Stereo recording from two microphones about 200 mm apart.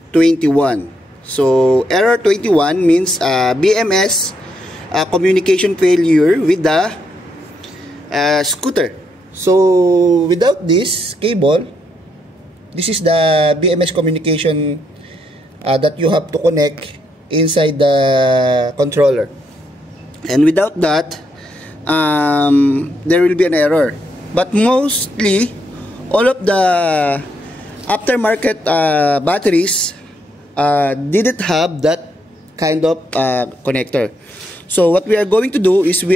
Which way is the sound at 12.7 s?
30° right (ahead or behind).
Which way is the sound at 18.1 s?
25° right (ahead or behind).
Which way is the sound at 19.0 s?
5° right (ahead or behind).